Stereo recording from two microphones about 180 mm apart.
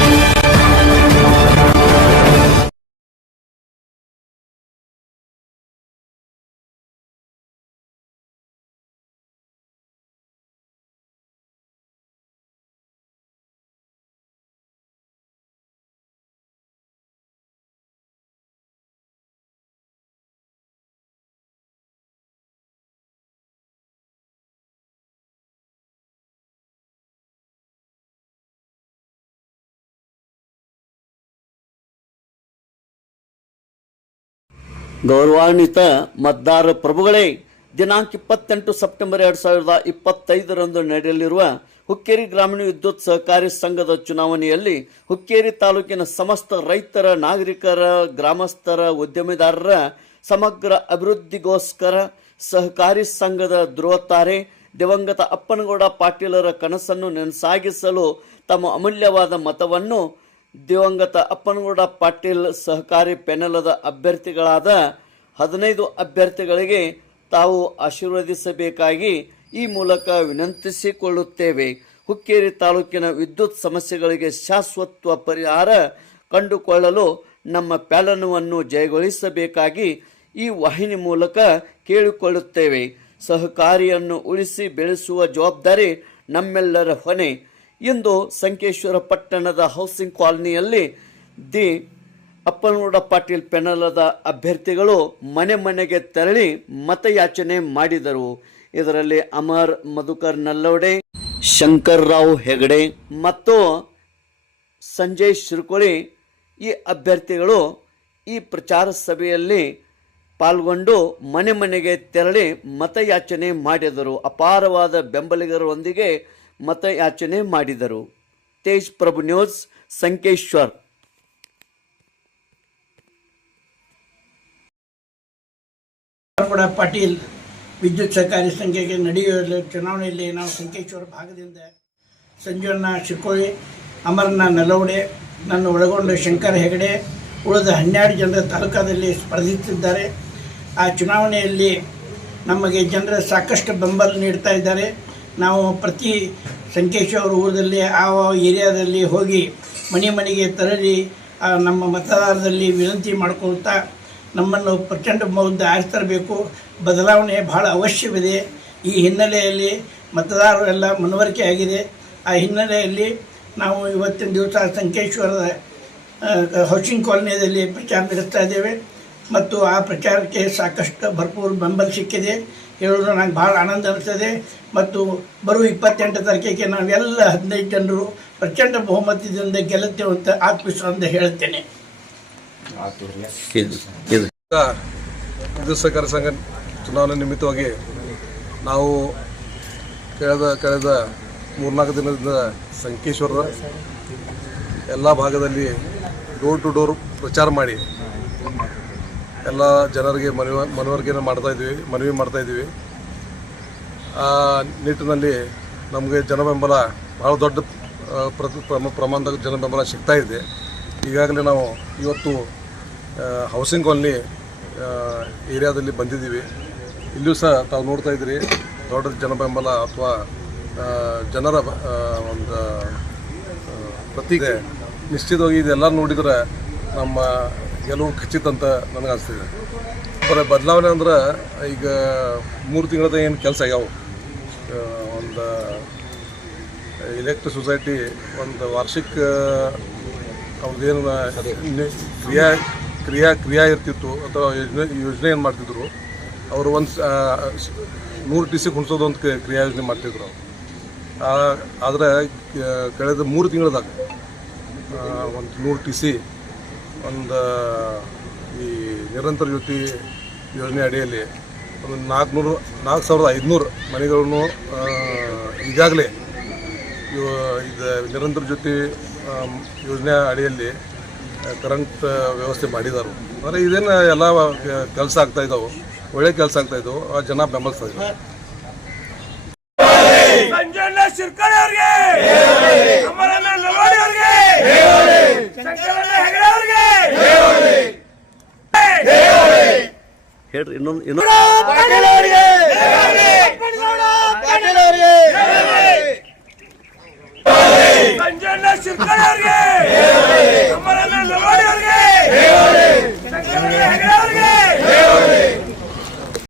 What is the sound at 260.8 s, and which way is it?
Speech, centre (ahead or behind).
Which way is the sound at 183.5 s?
5° right (ahead or behind).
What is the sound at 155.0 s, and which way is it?
A man's voice, centre (ahead or behind).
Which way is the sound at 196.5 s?
5° right (ahead or behind).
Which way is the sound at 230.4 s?
5° left (ahead or behind).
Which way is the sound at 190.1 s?
Centre (ahead or behind).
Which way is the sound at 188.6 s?
Centre (ahead or behind).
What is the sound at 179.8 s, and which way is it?
A man's voice, centre (ahead or behind).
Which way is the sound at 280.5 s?
5° right (ahead or behind).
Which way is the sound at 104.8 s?
35° left (ahead or behind).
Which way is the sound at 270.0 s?
Centre (ahead or behind).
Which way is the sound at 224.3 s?
Centre (ahead or behind).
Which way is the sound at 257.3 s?
5° right (ahead or behind).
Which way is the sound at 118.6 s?
35° left (ahead or behind).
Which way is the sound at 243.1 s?
Centre (ahead or behind).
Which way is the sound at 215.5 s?
Centre (ahead or behind).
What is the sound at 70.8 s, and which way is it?
A man's voice, 50° left (ahead or behind).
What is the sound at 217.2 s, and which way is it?
Speech, centre (ahead or behind).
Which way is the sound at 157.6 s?
Centre (ahead or behind).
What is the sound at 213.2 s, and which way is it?
Speech, centre (ahead or behind).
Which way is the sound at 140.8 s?
Centre (ahead or behind).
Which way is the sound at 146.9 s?
5° right (ahead or behind).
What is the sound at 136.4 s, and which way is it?
Speech, centre (ahead or behind).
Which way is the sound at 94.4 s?
40° left (ahead or behind).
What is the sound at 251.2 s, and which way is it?
Speech, centre (ahead or behind).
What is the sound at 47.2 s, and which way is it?
Speech, 40° left (ahead or behind).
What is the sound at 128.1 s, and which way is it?
Speech, centre (ahead or behind).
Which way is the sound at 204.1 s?
Centre (ahead or behind).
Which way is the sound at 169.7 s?
Centre (ahead or behind).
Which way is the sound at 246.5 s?
5° right (ahead or behind).